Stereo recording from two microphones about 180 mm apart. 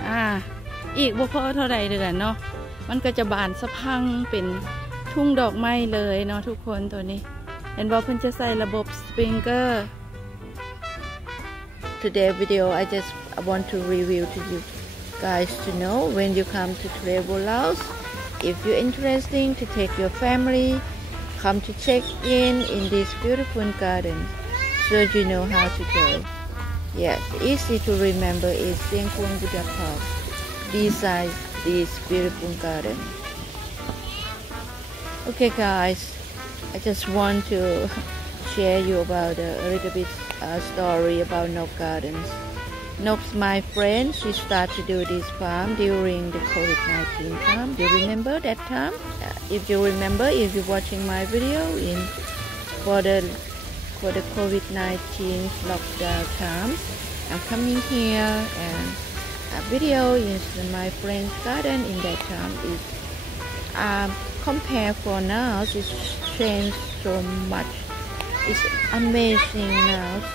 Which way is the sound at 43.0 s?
Centre (ahead or behind).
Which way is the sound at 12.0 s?
Centre (ahead or behind).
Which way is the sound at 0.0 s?
Centre (ahead or behind).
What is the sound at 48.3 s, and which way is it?
Speech, centre (ahead or behind).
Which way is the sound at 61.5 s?
5° right (ahead or behind).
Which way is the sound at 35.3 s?
5° right (ahead or behind).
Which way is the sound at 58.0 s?
Centre (ahead or behind).